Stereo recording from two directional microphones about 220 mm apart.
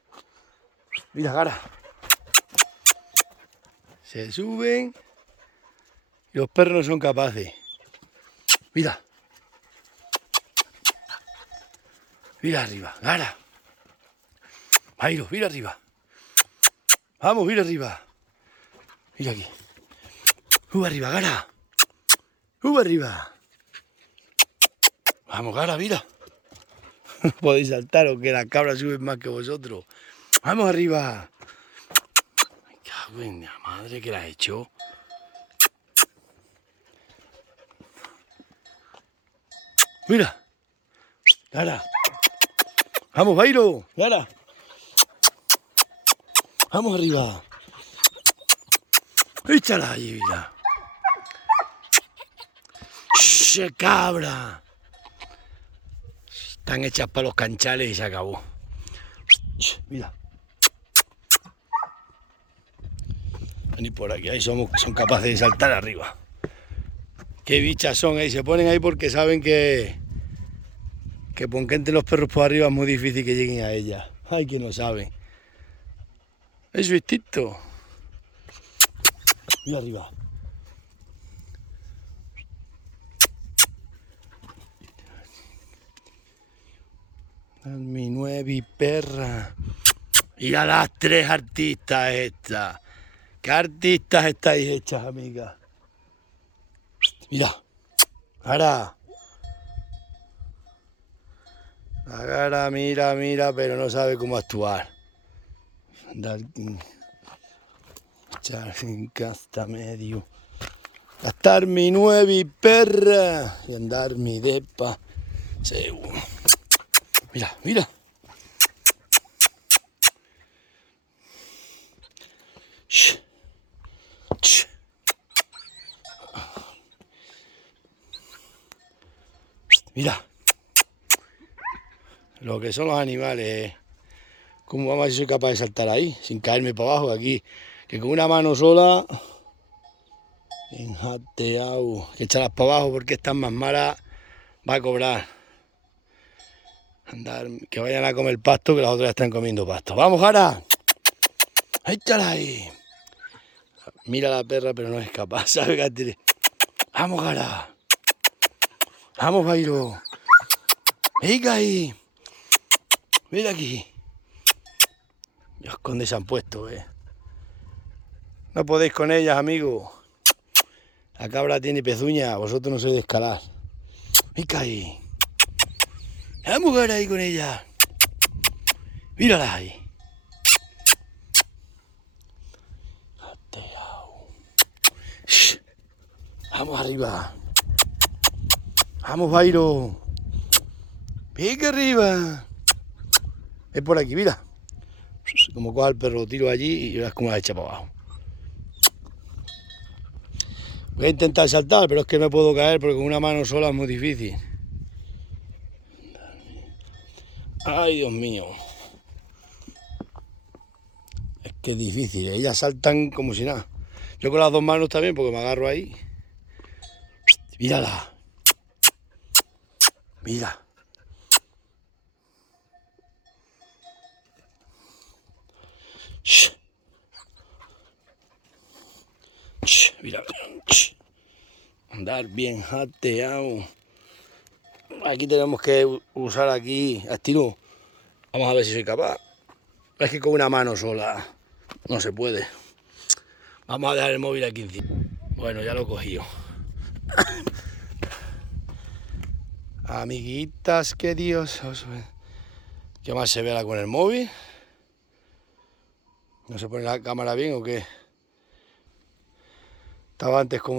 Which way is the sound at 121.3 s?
25° left (ahead or behind).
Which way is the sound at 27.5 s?
35° right (ahead or behind).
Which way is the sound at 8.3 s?
20° left (ahead or behind).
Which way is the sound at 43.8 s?
30° left (ahead or behind).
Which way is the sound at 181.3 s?
20° left (ahead or behind).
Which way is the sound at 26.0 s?
30° right (ahead or behind).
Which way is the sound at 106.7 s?
40° left (ahead or behind).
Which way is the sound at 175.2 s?
10° left (ahead or behind).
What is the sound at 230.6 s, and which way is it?
Speech, 35° left (ahead or behind).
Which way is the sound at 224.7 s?
15° left (ahead or behind).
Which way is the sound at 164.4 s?
5° left (ahead or behind).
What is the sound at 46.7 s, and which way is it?
Speech, 20° left (ahead or behind).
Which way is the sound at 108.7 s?
10° left (ahead or behind).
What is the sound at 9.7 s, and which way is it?
Dog, 20° left (ahead or behind).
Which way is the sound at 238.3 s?
25° left (ahead or behind).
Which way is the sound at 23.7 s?
40° left (ahead or behind).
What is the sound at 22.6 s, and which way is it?
Speech, 15° left (ahead or behind).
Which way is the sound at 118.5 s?
15° left (ahead or behind).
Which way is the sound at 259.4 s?
5° left (ahead or behind).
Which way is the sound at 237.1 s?
25° left (ahead or behind).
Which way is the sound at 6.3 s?
5° left (ahead or behind).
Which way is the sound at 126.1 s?
25° left (ahead or behind).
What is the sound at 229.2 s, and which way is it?
Whispering, 25° left (ahead or behind).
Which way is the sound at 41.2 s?
20° left (ahead or behind).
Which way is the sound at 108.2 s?
20° left (ahead or behind).